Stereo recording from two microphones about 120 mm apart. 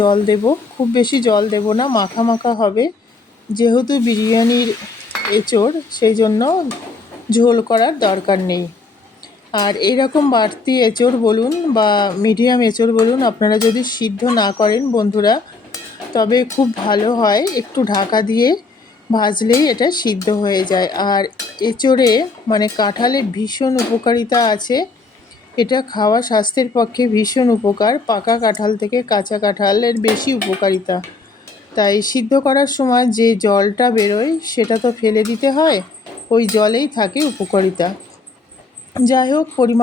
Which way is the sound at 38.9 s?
35° left (ahead or behind).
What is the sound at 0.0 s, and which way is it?
A woman's voice, 35° left (ahead or behind).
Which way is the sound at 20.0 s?
35° left (ahead or behind).